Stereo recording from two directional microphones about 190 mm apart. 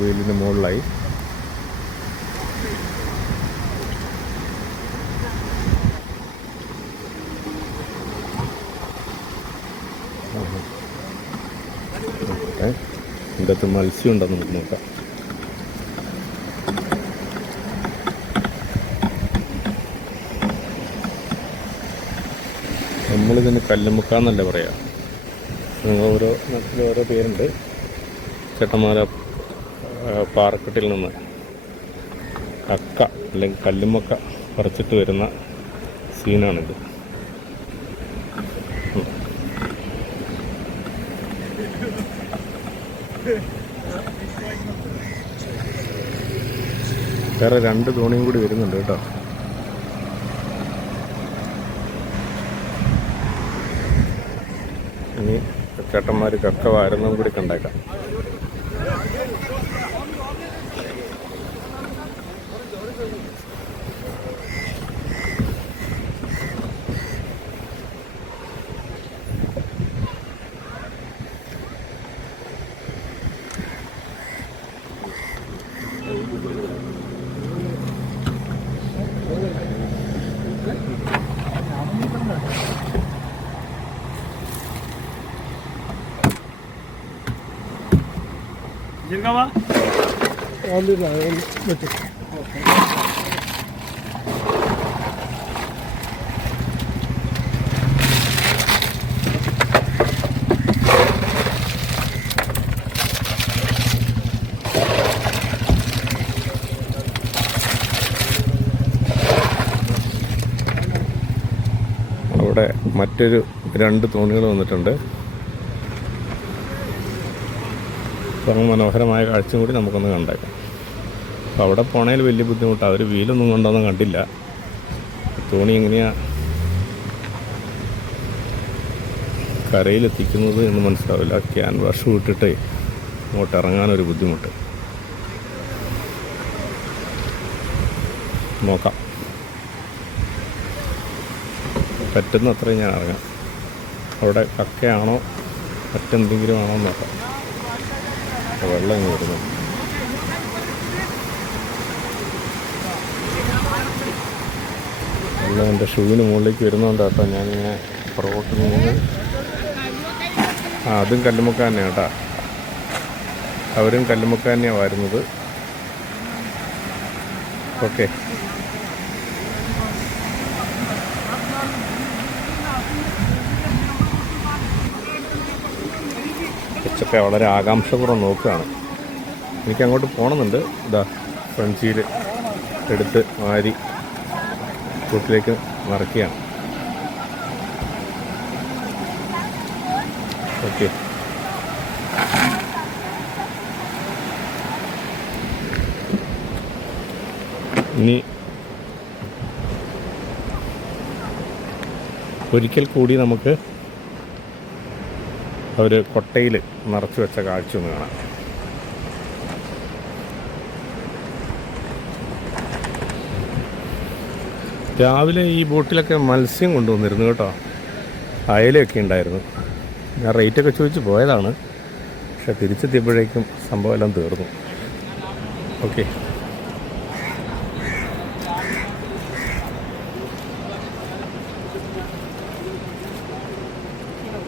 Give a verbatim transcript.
വീടിന് മുകളിലായി. ഇതിൻ്റെ അകത്ത് മത്സ്യം ഉണ്ടെന്ന് നമുക്ക് നോക്കാം. നമ്മളിതിന് കല്ലുമുക്കാന്നല്ല പറയാം, ഓരോ നാട്ടിൽ ഓരോ പേരുണ്ട്. ചേട്ടന്മാര പാറക്കെട്ടിൽ നിന്ന് അക്ക അല്ലെങ്കിൽ കല്ലുമക്ക പറിച്ചിട്ട് വരുന്ന സീനാണിത്. വേറെ രണ്ട് തോണിയും കൂടി വരുന്നുണ്ട് കേട്ടോ. ഇനി ചേട്ടന്മാർ കക്ക വാരുന്നതും കൂടി കണ്ടേക്കാം. Jirgawa? Only one. അവിടെ മറ്റൊരു രണ്ട് തോണികൾ വന്നിട്ടുണ്ട്. അപ്പോൾ മനോഹരമായ കാഴ്ചയും കൂടി നമുക്കൊന്ന് കണ്ടേക്കാം. അപ്പോൾ അവിടെ പോണതിൽ വലിയ ബുദ്ധിമുട്ടാണ്. അവർ വീലൊന്നും കൊണ്ടൊന്നും കണ്ടില്ല. തോണി എങ്ങനെയാണ് കരയിലെത്തിക്കുന്നത് എന്ന് മനസ്സിലാവില്ല. ക്യാൻവാഷ് വിട്ടിട്ട് അങ്ങോട്ട് ഇറങ്ങാനൊരു ബുദ്ധിമുട്ട്. നോക്കാം, പറ്റുന്ന അത്രയും ഞാൻ ഇറങ്ങാം. അവിടെ കക്കയാണോ മറ്റെന്തെങ്കിലും ആണോ എന്ന് നോക്കാം. വെള്ളം ഇങ്ങനെ വരുന്നു. വെള്ളം എൻ്റെ ഷൂവിന് മുകളിലേക്ക് വരുന്നുണ്ട് കേട്ടോ. ഞാനിങ്ങനെ പുറകോട്ട് നീങ്ങുന്നത്. ആ അതും കല്ലുമുക്ക തന്നെയാണ് കേട്ടോ. അവരും കല്ലുമുക്ക തന്നെയാണ് വരുന്നത്. ഓക്കെ, ഒക്കെ വളരെ ആകാംക്ഷപൂർവ്വം നോക്കുകയാണ്. എനിക്ക് അങ്ങോട്ട് പോകണമെന്നുണ്ട്. ഇതാ ഫ്രഞ്ചിയിൽ എടുത്ത് വാരി കൂട്ടിലേക്ക് മറക്കുകയാണ്. ഓക്കെ, ഇനി ഒരിക്കൽ കൂടി നമുക്ക് അവർ കൊട്ടയിൽ നിറച്ച് വെച്ച കാഴ്ച ഒന്ന് കാണാം. രാവിലെ ഈ ബോട്ടിലൊക്കെ മത്സ്യം കൊണ്ടുവന്നിരുന്നു കേട്ടോ. അയലയൊക്കെ ഉണ്ടായിരുന്നു. ഞാൻ റേറ്റൊക്കെ ചോദിച്ച് പോയതാണ്, പക്ഷെ തിരിച്ചെത്തിയപ്പോഴേക്കും സംഭവം എല്ലാം തീർന്നു. ഓക്കെ,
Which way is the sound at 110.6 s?
55° right (ahead or behind).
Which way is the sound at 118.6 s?
45° left (ahead or behind).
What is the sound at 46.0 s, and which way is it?
Vehicle, 50° right (ahead or behind).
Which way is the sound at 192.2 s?
10° right (ahead or behind).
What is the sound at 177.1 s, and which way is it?
Speech, 5° left (ahead or behind).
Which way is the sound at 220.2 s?
20° left (ahead or behind).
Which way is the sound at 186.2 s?
10° left (ahead or behind).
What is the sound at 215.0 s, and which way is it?
Speech, 40° left (ahead or behind).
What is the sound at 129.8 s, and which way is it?
Speech, 45° left (ahead or behind).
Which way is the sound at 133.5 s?
50° left (ahead or behind).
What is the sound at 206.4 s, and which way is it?
Speech, 15° left (ahead or behind).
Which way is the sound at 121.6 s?
40° left (ahead or behind).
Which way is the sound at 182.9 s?
10° left (ahead or behind).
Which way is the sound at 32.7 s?
40° left (ahead or behind).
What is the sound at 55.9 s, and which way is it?
Speech, 10° left (ahead or behind).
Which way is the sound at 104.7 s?
5° right (ahead or behind).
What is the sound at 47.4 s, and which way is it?
A man's voice, 15° left (ahead or behind).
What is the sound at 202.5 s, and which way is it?
Speech, 35° left (ahead or behind).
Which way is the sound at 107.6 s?
5° left (ahead or behind).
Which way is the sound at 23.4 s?
20° left (ahead or behind).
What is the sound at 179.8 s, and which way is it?
Speech, 20° left (ahead or behind).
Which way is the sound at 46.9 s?
55° right (ahead or behind).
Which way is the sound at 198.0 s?
40° left (ahead or behind).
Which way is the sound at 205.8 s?
35° left (ahead or behind).